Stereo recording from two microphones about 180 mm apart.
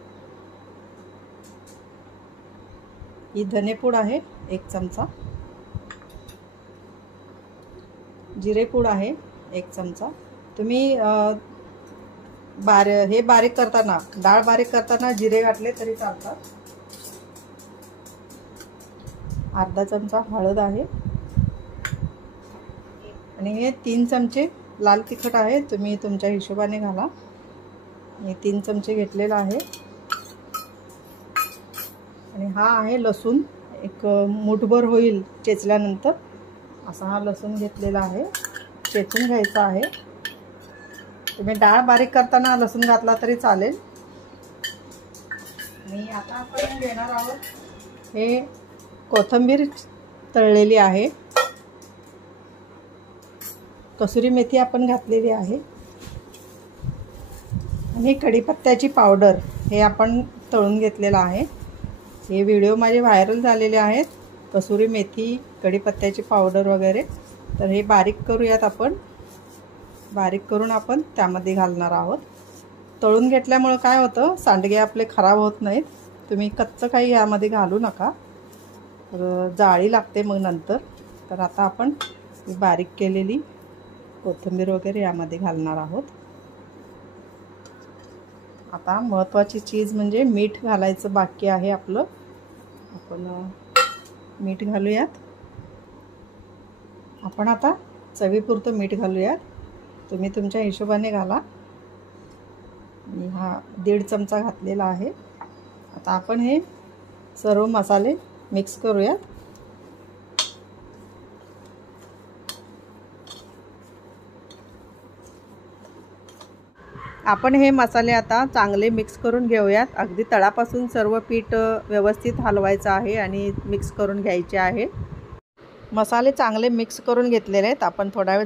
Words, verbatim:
ही धनेपूड आहे एक चमचा, जिरेपूड आहे एक चमचा। तुम्ही बार हे बारीक करताना, डाळ बारीक करताना जिरे घातले तरी चालतात। अर्धा चमचा हळद आहे आणि हे तीन चमचे लाल तिखट आहे, तुम्ही तुमच्या हिशोबाने घाला। हे तीन चमचे घेतलेला आहे आणि हा आहे लसूण, एक मुठभर होईल चेचल्यानंतर असा हा लसूण घेतलेला आहे, चेचून घ्यायचा आहे। तुम्ही डाळ बारीक करताना लसूण घातला तरी चालेल। आणि आता आपण घेणार आहोत हे कोथिंबीर तळलेली आहे, कसुरी मेथी आपण घातलेली आहे आणि कढीपत्त्याची पावडर हे आपण तळून घेतलेलं आहे। हे व्हिडिओ माझे व्हायरल झालेले आहेत, कसुरी मेथी, कढीपत्त्याची पावडर वगैरे। तर हे बारीक करूयात आपण, बारीक करून आपण त्यामध्ये घालणार आहोत। तळून घेतल्यामुळे काय होतं, सांडगे आपले खराब होत नाहीत। तुम्ही कच्चं काही यामध्ये घालू नका, तर जाळी लागते मग नंतर। तर आता आपण बारीक केलेली कोथिंबीर वगैरे यामध्ये घालणार आहोत। आता महत्त्वाची चीज म्हणजे मीठ घालायचं बाकी आहे आपलं, आपण मीठ घालूयात। आपण आता चवीपुरतं मीठ घालूयात, तुम्ही तुमच्या हिशोबाने घाला। मी हा दीड चमचा घातलेला आहे। आता आपण हे सर्व मसाले मिक्स करूयात। आपण हे मसाले आता चांगले मिक्स करून घेऊयात। अगदी तळापासून सर्व पीठ व्यवस्थित हलवायचं आहे आणि मिक्स करून घ्यायचे आहे। मसाले चांगले मिक्स करून घेतलेले आहेत, आपण थोडा वेळ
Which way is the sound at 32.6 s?
55° right (ahead or behind).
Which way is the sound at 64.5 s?
50° right (ahead or behind).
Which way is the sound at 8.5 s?
55° right (ahead or behind).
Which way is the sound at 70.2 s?
50° right (ahead or behind).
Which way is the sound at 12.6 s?
55° right (ahead or behind).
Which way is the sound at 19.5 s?
50° right (ahead or behind).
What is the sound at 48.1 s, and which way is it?
A woman's voice, 50° right (ahead or behind).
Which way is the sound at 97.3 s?
50° right (ahead or behind).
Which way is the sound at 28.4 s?
55° right (ahead or behind).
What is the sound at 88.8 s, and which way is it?
Speech, 40° right (ahead or behind).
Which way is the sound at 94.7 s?
55° right (ahead or behind).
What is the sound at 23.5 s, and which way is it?
A woman's voice, 50° right (ahead or behind).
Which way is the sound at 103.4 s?
55° right (ahead or behind).